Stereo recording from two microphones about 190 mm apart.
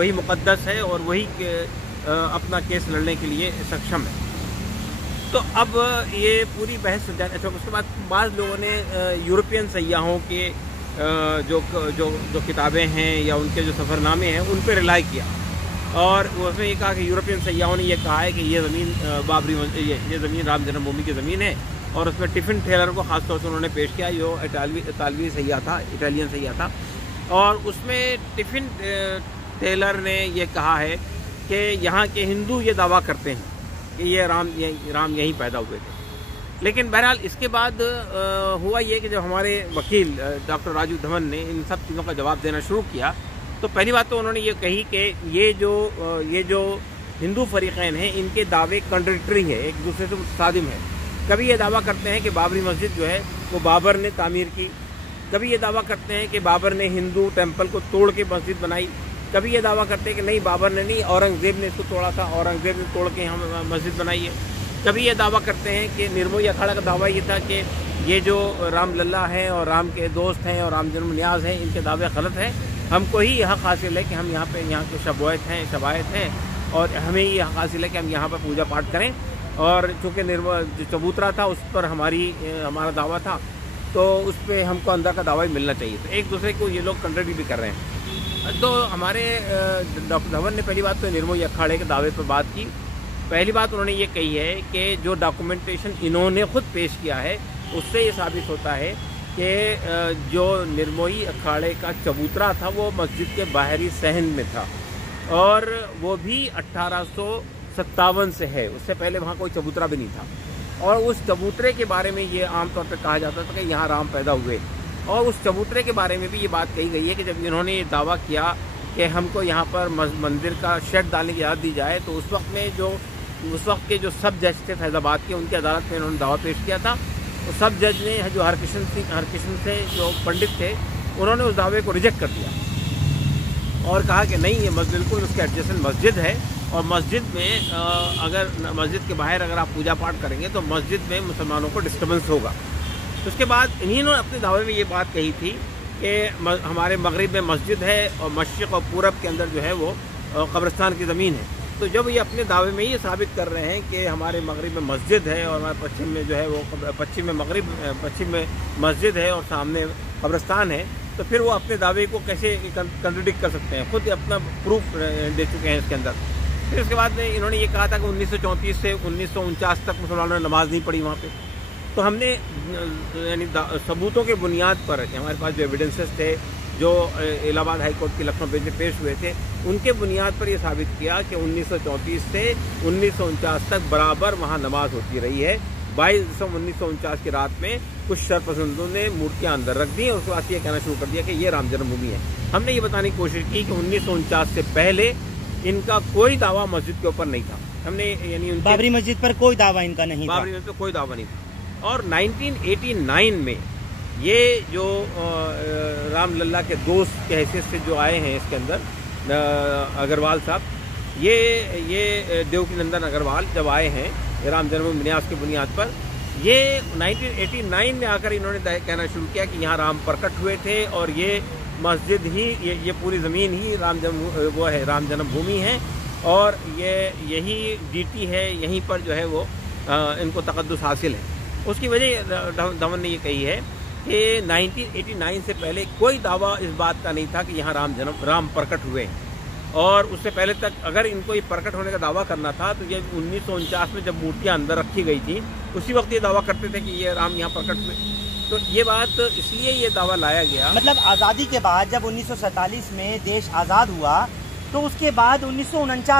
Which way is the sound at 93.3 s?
10° left (ahead or behind).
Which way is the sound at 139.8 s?
5° left (ahead or behind).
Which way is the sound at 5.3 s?
5° left (ahead or behind).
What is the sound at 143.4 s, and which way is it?
Speech, 10° left (ahead or behind).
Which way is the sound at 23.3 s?
5° left (ahead or behind).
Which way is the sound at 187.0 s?
10° left (ahead or behind).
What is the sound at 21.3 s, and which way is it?
Speech, centre (ahead or behind).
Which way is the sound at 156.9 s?
10° left (ahead or behind).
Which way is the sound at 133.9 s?
5° left (ahead or behind).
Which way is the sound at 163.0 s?
10° left (ahead or behind).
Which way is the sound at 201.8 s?
5° left (ahead or behind).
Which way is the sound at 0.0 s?
10° left (ahead or behind).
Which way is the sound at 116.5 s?
10° left (ahead or behind).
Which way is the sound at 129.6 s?
10° left (ahead or behind).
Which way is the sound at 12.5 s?
5° left (ahead or behind).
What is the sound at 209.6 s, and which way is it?
Speech, 5° left (ahead or behind).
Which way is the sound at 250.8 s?
30° left (ahead or behind).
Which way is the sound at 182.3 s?
10° left (ahead or behind).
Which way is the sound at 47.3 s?
10° left (ahead or behind).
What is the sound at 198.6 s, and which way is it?
Speech, 50° left (ahead or behind).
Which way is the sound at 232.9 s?
5° left (ahead or behind).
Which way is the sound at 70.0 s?
15° left (ahead or behind).